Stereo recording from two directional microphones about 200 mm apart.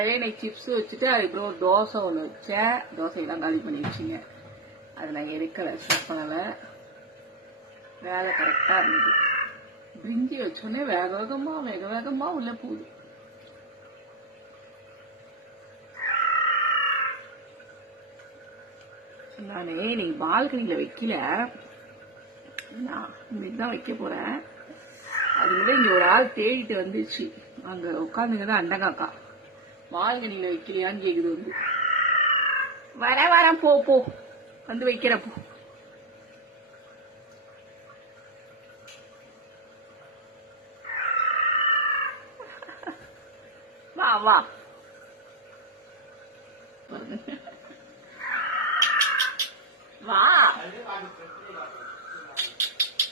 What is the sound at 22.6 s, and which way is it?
A woman's voice, 10° right (ahead or behind).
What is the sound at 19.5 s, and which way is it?
A woman's voice, 15° right (ahead or behind).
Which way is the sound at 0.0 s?
15° right (ahead or behind).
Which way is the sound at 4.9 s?
15° right (ahead or behind).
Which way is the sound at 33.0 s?
15° right (ahead or behind).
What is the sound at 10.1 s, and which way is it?
Speech, 15° right (ahead or behind).